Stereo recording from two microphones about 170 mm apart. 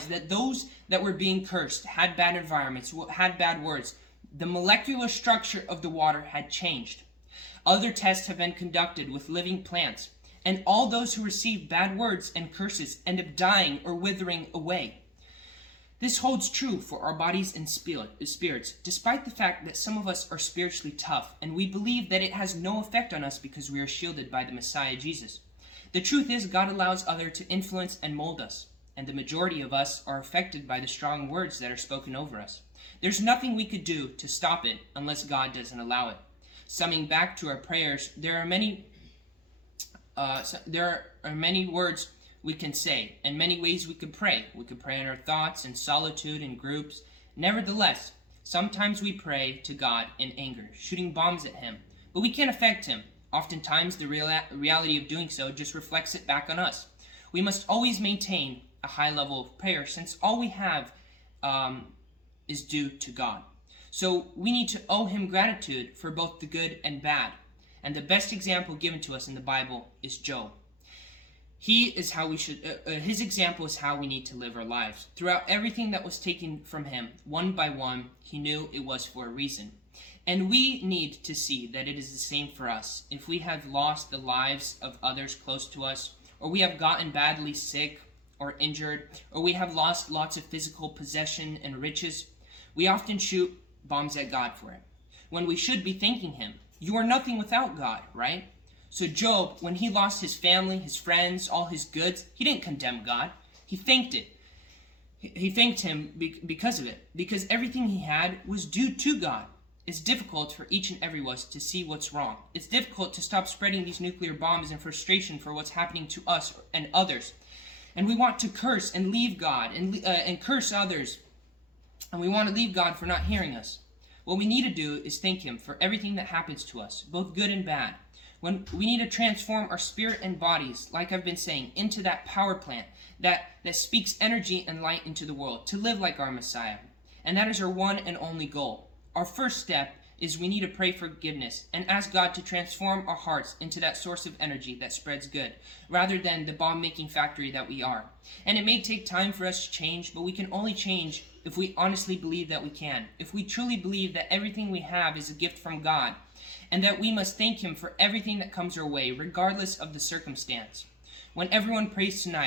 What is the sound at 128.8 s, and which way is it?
Speech, 15° right (ahead or behind).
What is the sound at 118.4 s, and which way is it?
Speech, 15° right (ahead or behind).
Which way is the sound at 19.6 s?
15° right (ahead or behind).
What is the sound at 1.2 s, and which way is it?
Speech, 15° right (ahead or behind).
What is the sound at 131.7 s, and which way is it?
Speech, 15° right (ahead or behind).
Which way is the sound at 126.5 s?
40° right (ahead or behind).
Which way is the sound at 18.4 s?
40° right (ahead or behind).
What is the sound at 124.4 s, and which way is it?
Speech, 10° right (ahead or behind).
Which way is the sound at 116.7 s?
10° right (ahead or behind).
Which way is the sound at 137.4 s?
10° right (ahead or behind).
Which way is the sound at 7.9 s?
15° right (ahead or behind).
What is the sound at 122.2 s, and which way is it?
Speech, 10° right (ahead or behind).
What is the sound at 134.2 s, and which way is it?
Speech, 10° right (ahead or behind).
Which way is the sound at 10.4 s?
15° right (ahead or behind).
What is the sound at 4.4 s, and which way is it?
Speech, 10° right (ahead or behind).